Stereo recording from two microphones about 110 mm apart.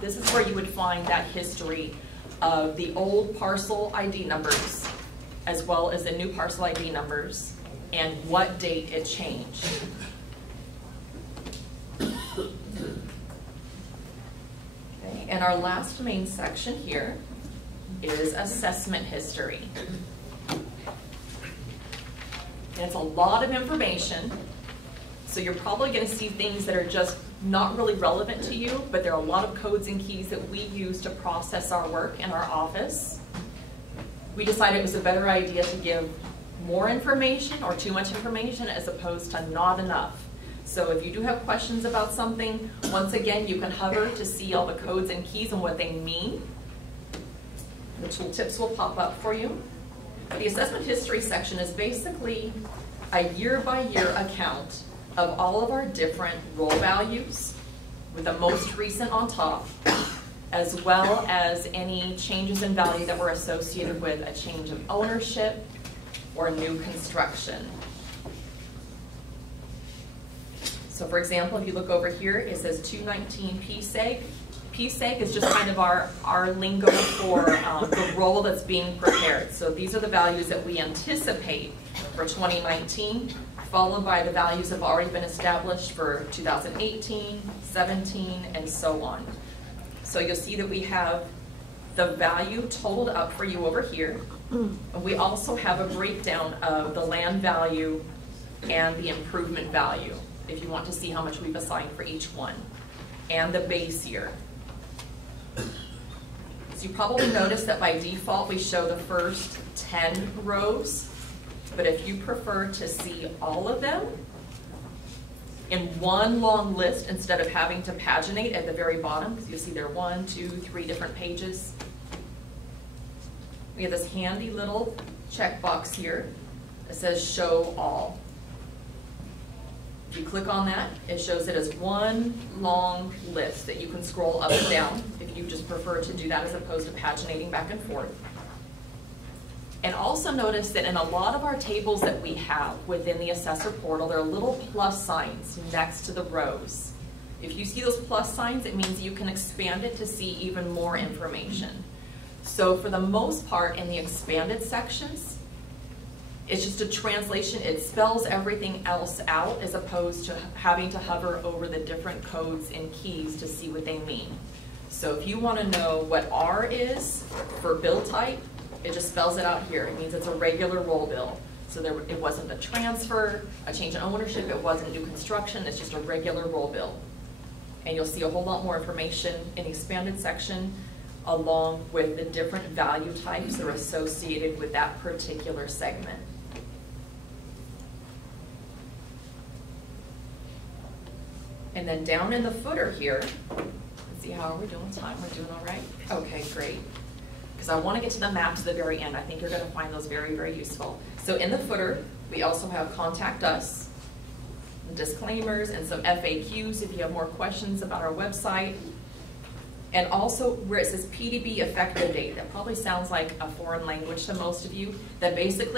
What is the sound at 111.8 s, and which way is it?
Speech, 20° left (ahead or behind).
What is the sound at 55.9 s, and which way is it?
A woman's voice, 25° left (ahead or behind).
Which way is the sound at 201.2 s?
20° left (ahead or behind).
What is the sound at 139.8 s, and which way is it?
A woman's voice, 20° left (ahead or behind).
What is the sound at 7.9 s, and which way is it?
A woman's voice, 20° left (ahead or behind).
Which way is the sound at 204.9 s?
20° left (ahead or behind).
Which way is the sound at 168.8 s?
20° left (ahead or behind).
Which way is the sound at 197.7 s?
20° left (ahead or behind).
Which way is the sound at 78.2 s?
20° left (ahead or behind).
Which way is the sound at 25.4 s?
20° left (ahead or behind).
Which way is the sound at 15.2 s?
20° left (ahead or behind).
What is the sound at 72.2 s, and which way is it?
A woman's voice, 20° left (ahead or behind).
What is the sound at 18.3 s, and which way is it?
A woman's voice, 20° left (ahead or behind).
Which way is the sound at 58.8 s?
20° left (ahead or behind).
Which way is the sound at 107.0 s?
20° left (ahead or behind).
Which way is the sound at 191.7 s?
20° left (ahead or behind).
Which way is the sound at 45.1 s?
20° left (ahead or behind).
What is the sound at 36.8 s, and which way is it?
A woman's voice, 20° left (ahead or behind).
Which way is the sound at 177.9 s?
20° left (ahead or behind).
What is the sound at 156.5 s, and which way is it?
A woman's voice, 15° left (ahead or behind).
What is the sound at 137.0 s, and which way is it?
A woman's voice, 25° left (ahead or behind).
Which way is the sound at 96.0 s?
20° left (ahead or behind).